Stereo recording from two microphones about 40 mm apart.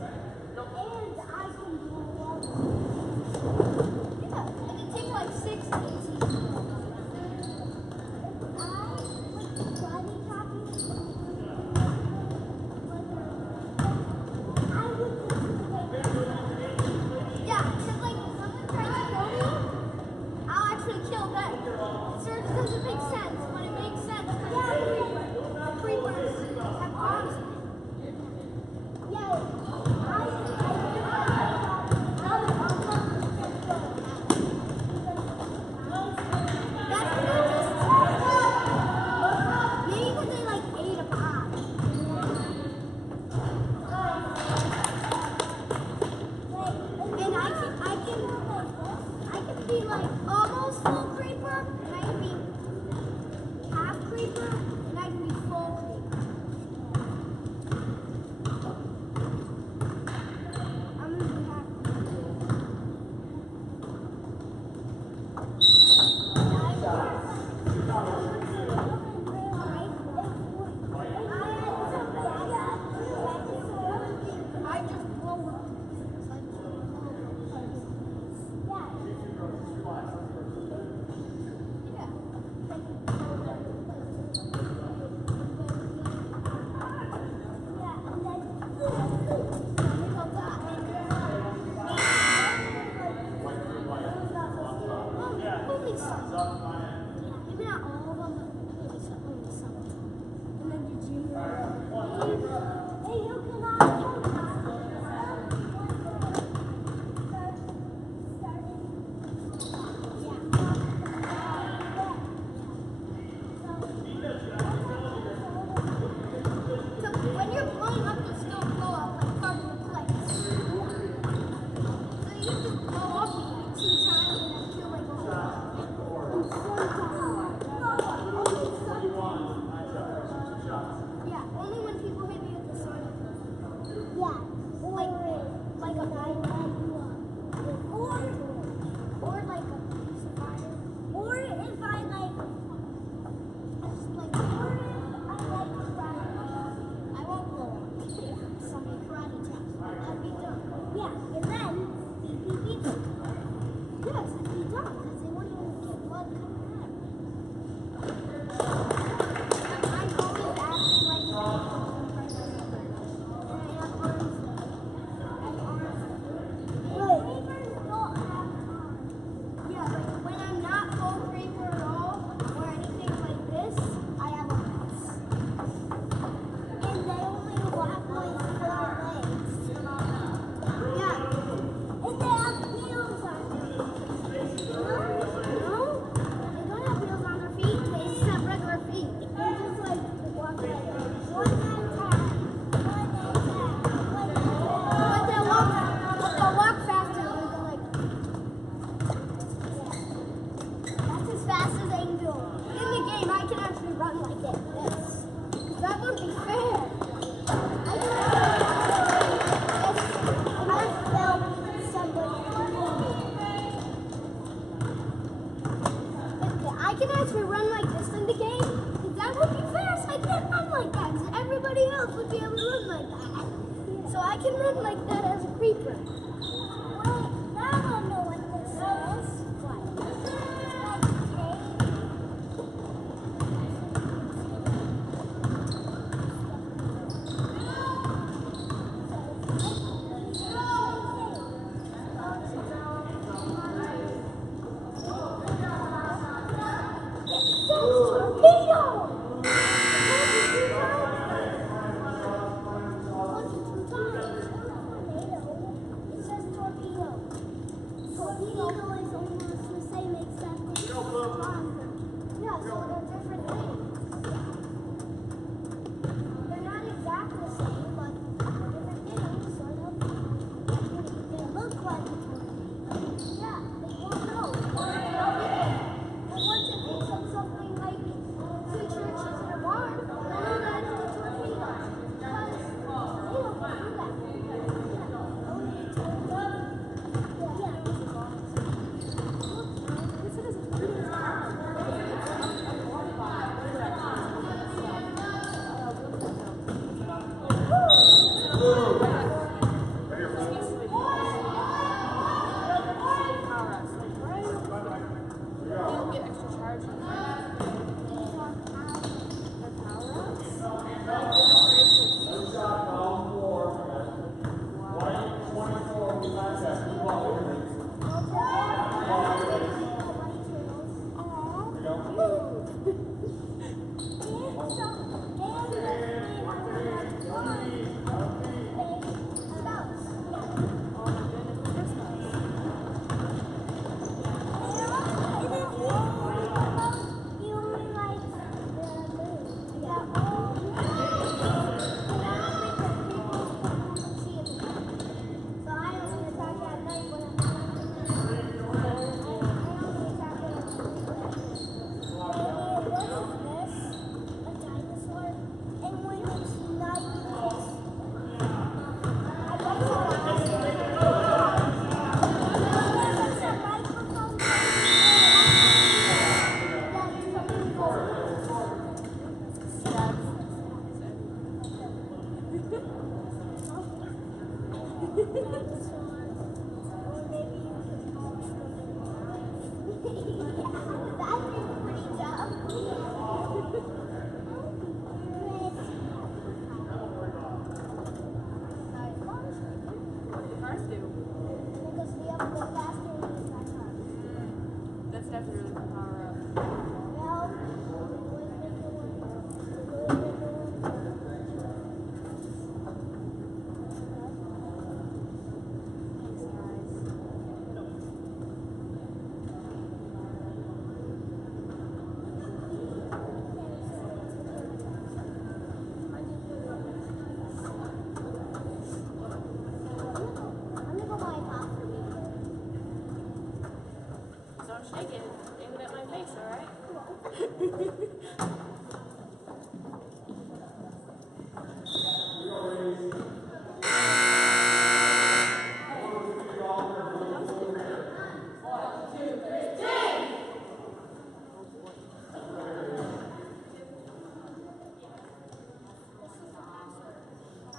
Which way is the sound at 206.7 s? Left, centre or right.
Centre.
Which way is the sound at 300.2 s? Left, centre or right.
Centre.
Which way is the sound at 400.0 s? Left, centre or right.
Centre.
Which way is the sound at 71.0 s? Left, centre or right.
Centre.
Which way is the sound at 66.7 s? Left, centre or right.
Centre.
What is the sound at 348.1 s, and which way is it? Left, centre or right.
Basketball bounce, centre.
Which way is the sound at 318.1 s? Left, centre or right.
Centre.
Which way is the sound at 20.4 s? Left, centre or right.
Centre.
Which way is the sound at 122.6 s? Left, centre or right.
Centre.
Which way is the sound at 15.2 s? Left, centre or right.
Centre.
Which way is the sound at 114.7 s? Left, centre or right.
Centre.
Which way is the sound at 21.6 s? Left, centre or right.
Centre.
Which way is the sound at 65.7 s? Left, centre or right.
Centre.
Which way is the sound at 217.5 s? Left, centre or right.
Centre.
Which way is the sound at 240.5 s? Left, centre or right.
Centre.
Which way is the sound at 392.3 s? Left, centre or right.
Centre.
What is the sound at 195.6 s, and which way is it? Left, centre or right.
Music, centre.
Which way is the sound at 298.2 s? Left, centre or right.
Centre.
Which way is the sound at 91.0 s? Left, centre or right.
Centre.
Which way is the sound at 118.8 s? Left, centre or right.
Centre.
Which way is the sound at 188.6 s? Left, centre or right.
Left.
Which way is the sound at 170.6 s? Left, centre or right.
Centre.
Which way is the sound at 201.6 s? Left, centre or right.
Centre.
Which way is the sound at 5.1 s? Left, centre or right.
Centre.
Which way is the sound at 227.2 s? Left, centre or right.
Centre.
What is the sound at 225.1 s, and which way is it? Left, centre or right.
Female singing, centre.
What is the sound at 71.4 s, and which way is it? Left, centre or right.
Chatter, centre.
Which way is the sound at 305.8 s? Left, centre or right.
Centre.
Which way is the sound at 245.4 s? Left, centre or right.
Centre.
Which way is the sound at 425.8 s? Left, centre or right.
Centre.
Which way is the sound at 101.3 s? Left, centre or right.
Centre.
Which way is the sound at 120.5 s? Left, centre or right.
Centre.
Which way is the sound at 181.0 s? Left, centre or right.
Centre.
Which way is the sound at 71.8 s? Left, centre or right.
Centre.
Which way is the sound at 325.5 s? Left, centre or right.
Centre.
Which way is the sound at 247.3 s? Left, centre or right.
Centre.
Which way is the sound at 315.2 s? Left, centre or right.
Centre.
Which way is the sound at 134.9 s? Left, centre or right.
Centre.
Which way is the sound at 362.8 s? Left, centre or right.
Centre.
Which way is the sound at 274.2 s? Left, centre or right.
Centre.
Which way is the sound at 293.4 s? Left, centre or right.
Centre.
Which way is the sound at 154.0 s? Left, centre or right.
Centre.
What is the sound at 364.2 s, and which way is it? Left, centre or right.
Buzzer, centre.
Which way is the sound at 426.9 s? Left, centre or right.
Centre.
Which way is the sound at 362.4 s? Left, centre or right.
Centre.